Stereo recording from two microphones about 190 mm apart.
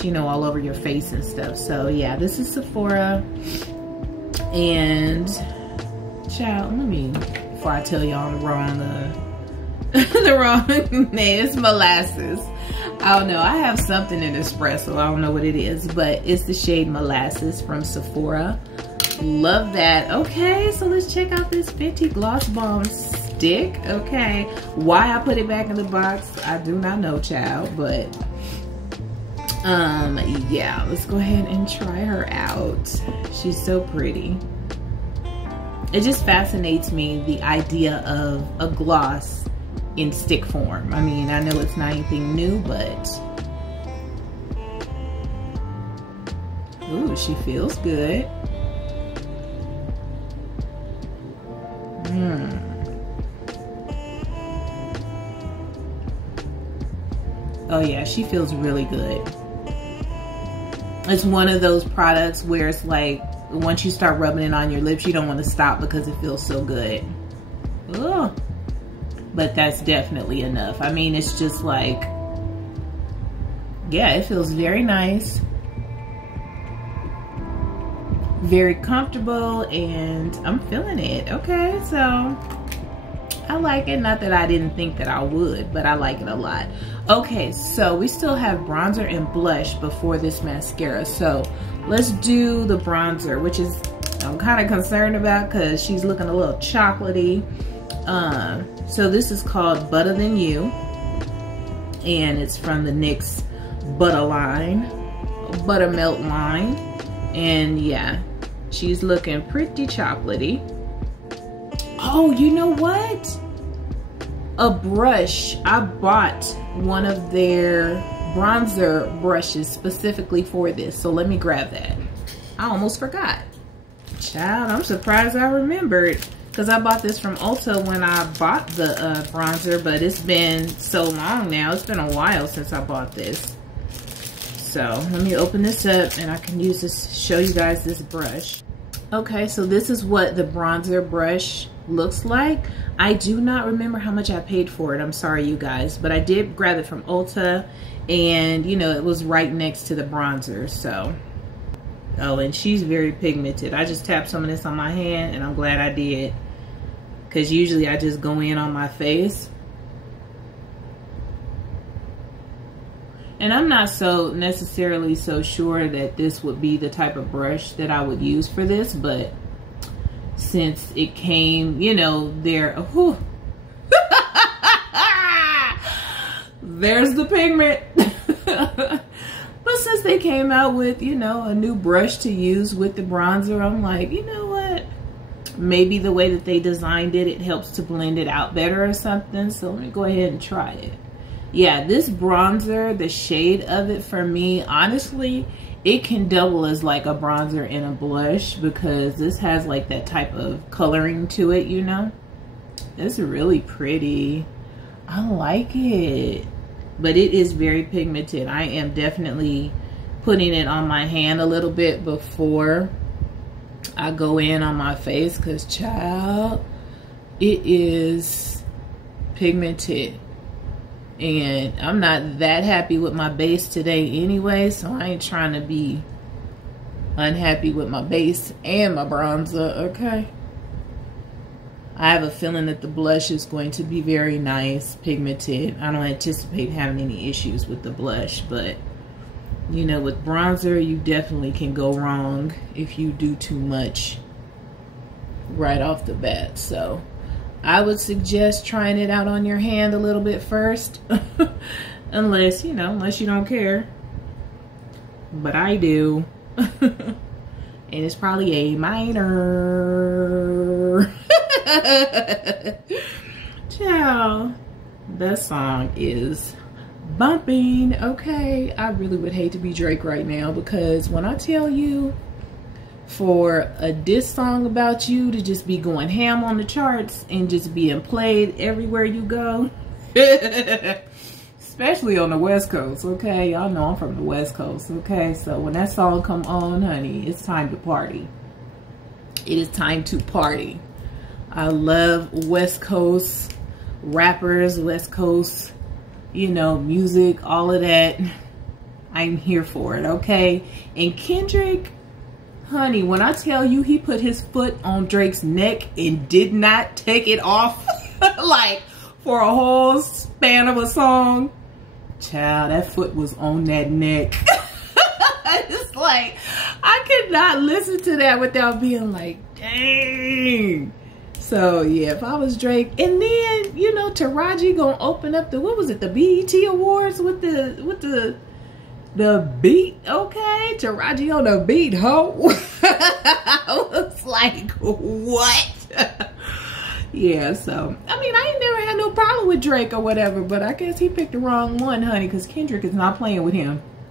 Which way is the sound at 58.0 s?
10° right (ahead or behind).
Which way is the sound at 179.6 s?
10° right (ahead or behind).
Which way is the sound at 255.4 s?
10° right (ahead or behind).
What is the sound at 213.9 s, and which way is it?
Speech, 5° right (ahead or behind).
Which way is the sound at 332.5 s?
5° right (ahead or behind).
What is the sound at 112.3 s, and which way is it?
Speech, 5° right (ahead or behind).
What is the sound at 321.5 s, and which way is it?
Speech, 5° right (ahead or behind).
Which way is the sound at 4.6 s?
10° right (ahead or behind).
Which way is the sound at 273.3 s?
5° right (ahead or behind).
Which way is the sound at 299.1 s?
10° right (ahead or behind).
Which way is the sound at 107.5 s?
Centre (ahead or behind).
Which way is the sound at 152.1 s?
10° right (ahead or behind).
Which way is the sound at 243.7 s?
5° right (ahead or behind).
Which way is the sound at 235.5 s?
10° right (ahead or behind).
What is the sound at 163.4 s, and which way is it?
A woman's voice, 10° right (ahead or behind).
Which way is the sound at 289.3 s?
5° right (ahead or behind).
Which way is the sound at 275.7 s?
10° right (ahead or behind).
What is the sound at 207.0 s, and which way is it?
A woman's voice, 10° right (ahead or behind).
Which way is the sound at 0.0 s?
10° right (ahead or behind).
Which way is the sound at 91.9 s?
5° right (ahead or behind).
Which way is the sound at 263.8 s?
10° right (ahead or behind).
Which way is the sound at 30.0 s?
5° right (ahead or behind).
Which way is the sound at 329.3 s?
10° right (ahead or behind).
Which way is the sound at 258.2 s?
10° right (ahead or behind).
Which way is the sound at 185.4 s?
10° right (ahead or behind).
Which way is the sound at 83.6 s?
5° right (ahead or behind).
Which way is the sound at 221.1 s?
Centre (ahead or behind).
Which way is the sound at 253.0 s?
10° right (ahead or behind).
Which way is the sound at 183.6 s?
10° right (ahead or behind).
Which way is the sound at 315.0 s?
10° right (ahead or behind).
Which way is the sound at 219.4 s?
5° right (ahead or behind).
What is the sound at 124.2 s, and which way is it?
Speech, 10° right (ahead or behind).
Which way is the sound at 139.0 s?
Centre (ahead or behind).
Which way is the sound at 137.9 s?
15° right (ahead or behind).